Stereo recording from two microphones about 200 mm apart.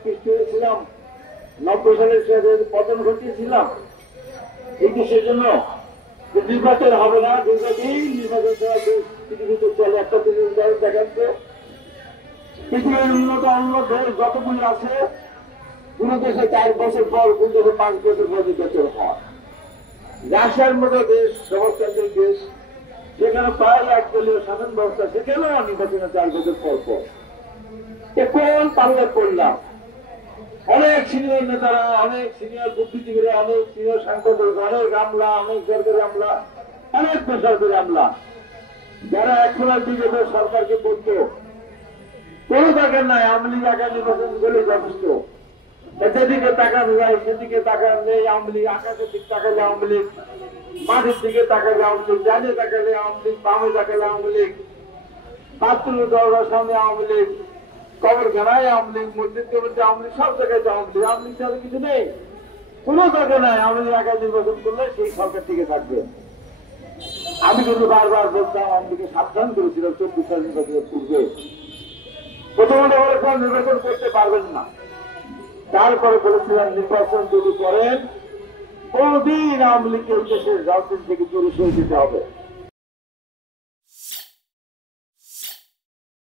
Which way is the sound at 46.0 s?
30° right (ahead or behind).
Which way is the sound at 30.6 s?
35° right (ahead or behind).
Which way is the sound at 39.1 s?
30° right (ahead or behind).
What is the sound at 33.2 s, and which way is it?
A man's voice, 35° right (ahead or behind).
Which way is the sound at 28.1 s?
30° right (ahead or behind).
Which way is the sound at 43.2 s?
30° right (ahead or behind).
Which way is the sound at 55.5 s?
30° right (ahead or behind).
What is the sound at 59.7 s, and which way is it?
A man's voice, 30° right (ahead or behind).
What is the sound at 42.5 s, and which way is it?
A man's voice, 30° right (ahead or behind).